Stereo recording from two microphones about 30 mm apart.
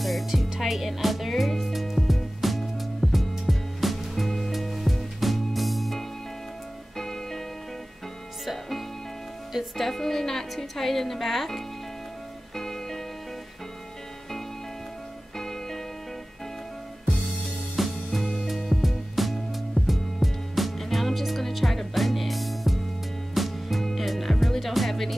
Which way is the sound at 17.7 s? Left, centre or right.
Centre.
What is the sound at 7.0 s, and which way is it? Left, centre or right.
Music, centre.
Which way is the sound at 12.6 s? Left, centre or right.
Centre.